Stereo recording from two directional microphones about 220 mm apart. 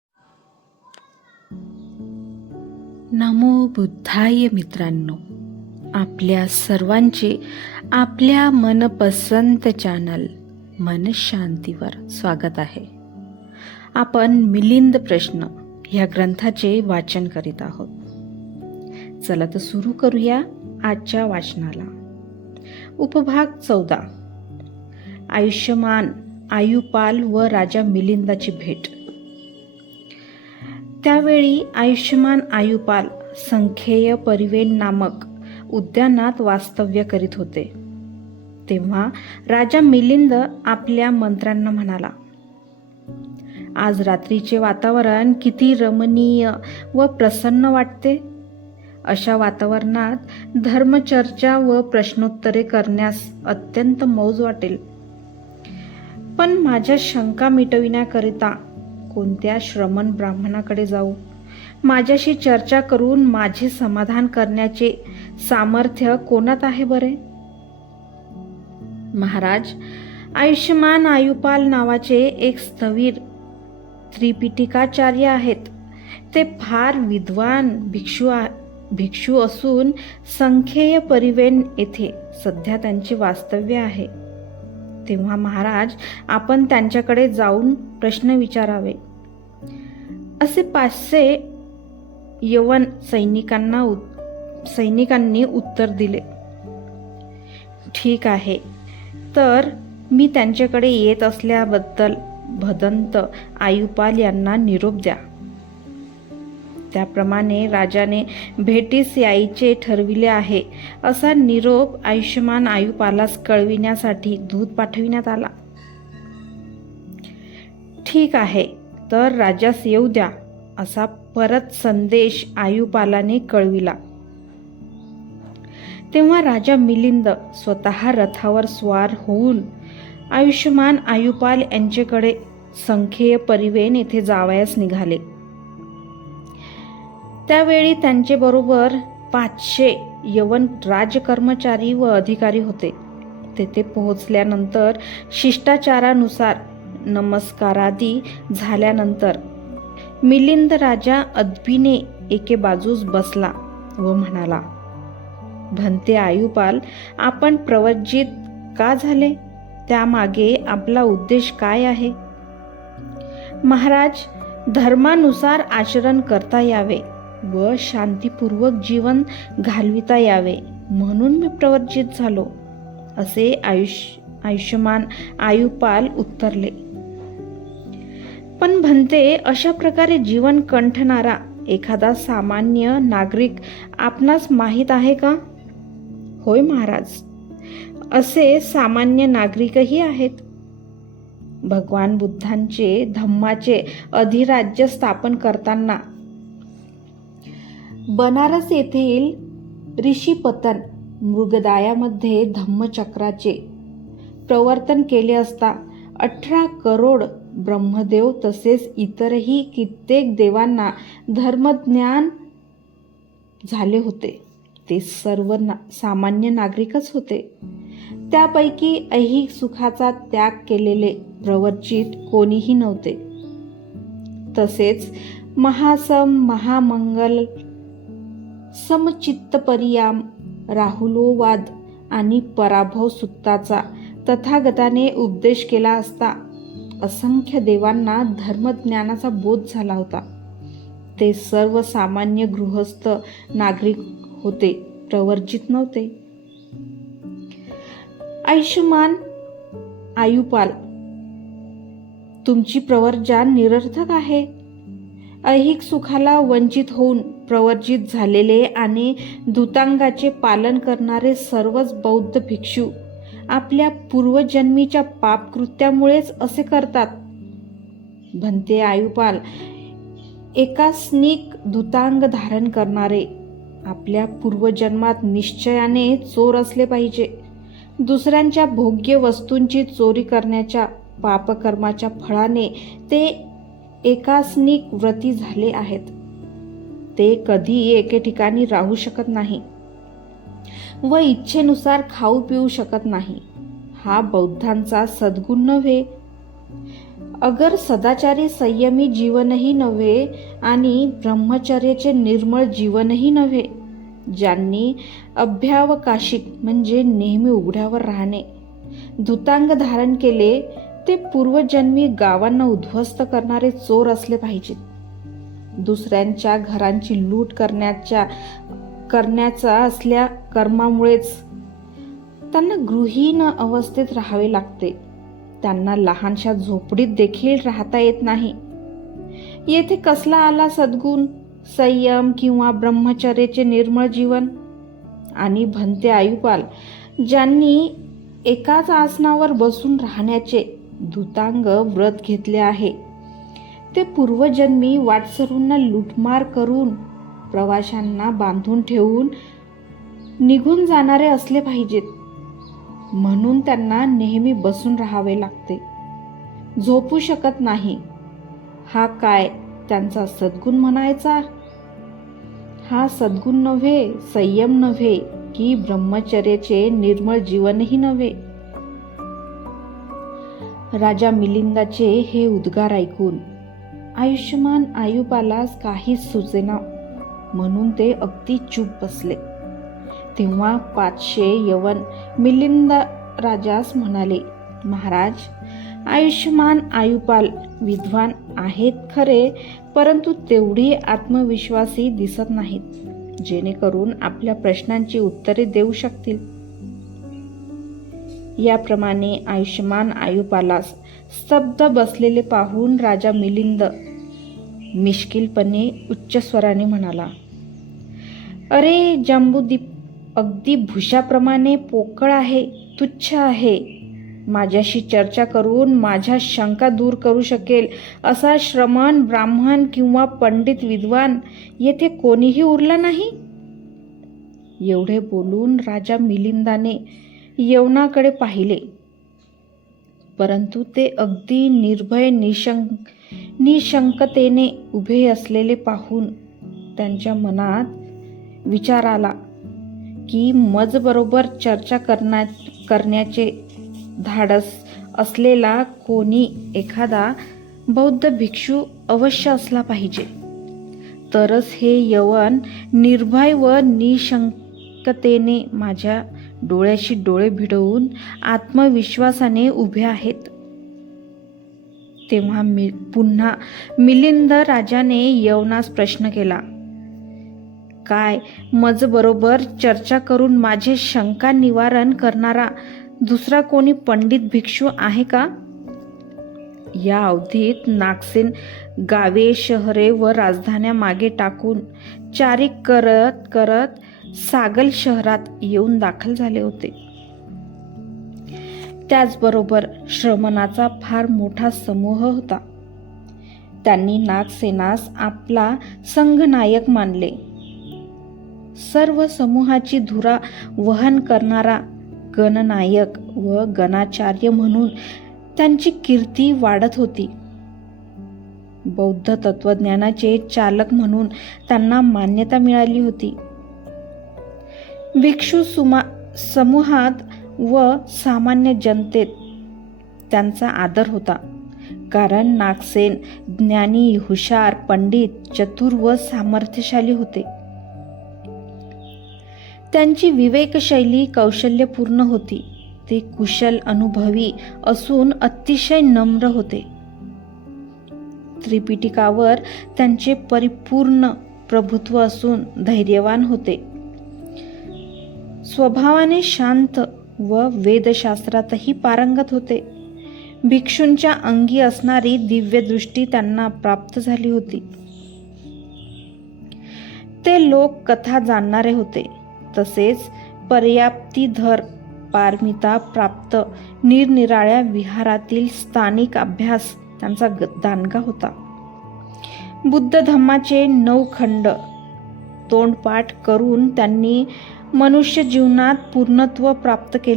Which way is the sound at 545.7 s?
45° right (ahead or behind).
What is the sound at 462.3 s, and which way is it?
A woman's voice, 45° right (ahead or behind).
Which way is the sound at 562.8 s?
50° right (ahead or behind).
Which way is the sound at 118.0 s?
45° right (ahead or behind).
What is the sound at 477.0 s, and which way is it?
A woman's voice, 45° right (ahead or behind).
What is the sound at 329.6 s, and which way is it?
A woman's voice, 40° right (ahead or behind).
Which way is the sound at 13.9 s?
45° right (ahead or behind).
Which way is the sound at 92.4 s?
50° right (ahead or behind).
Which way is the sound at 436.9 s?
40° right (ahead or behind).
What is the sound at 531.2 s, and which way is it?
Speech, 45° right (ahead or behind).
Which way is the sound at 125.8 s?
45° right (ahead or behind).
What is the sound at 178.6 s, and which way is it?
A woman's voice, 45° right (ahead or behind).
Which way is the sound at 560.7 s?
45° right (ahead or behind).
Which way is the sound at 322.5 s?
40° right (ahead or behind).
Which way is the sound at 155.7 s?
45° right (ahead or behind).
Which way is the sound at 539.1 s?
50° right (ahead or behind).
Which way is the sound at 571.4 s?
55° right (ahead or behind).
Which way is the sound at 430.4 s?
40° right (ahead or behind).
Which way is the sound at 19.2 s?
45° right (ahead or behind).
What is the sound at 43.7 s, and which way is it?
A woman's voice, 50° right (ahead or behind).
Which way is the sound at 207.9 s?
35° right (ahead or behind).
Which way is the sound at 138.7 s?
45° right (ahead or behind).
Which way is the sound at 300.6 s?
40° right (ahead or behind).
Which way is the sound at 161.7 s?
45° right (ahead or behind).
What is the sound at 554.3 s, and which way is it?
A woman's voice, 45° right (ahead or behind).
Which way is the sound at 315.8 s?
40° right (ahead or behind).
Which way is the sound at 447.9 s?
45° right (ahead or behind).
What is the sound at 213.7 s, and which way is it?
Speech, 40° right (ahead or behind).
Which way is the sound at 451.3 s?
45° right (ahead or behind).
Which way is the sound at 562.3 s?
65° right (ahead or behind).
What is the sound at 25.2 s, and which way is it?
A woman's voice, 45° right (ahead or behind).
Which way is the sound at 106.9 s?
45° right (ahead or behind).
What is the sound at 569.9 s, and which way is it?
A woman's voice, 45° right (ahead or behind).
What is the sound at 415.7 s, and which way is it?
A woman's voice, 40° right (ahead or behind).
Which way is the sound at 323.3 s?
40° right (ahead or behind).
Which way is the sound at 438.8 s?
40° right (ahead or behind).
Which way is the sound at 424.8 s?
40° right (ahead or behind).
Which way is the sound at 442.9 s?
40° right (ahead or behind).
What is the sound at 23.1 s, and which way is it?
A woman's voice, 45° right (ahead or behind).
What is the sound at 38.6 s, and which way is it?
A woman's voice, 45° right (ahead or behind).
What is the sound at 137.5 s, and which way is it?
A woman's voice, 45° right (ahead or behind).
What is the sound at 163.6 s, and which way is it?
A woman's voice, 45° right (ahead or behind).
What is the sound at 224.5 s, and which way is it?
Speech, 35° right (ahead or behind).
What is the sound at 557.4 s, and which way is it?
A woman's voice, 45° right (ahead or behind).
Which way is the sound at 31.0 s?
50° right (ahead or behind).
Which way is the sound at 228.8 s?
35° right (ahead or behind).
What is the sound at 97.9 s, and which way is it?
A woman's voice, 45° right (ahead or behind).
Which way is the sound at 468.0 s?
45° right (ahead or behind).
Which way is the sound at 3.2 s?
40° right (ahead or behind).